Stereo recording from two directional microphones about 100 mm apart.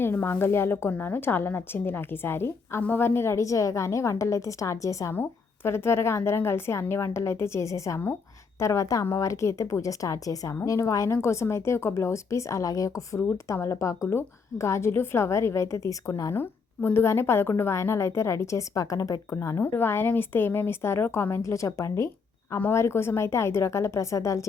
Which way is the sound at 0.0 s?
20° left (ahead or behind).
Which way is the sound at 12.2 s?
30° left (ahead or behind).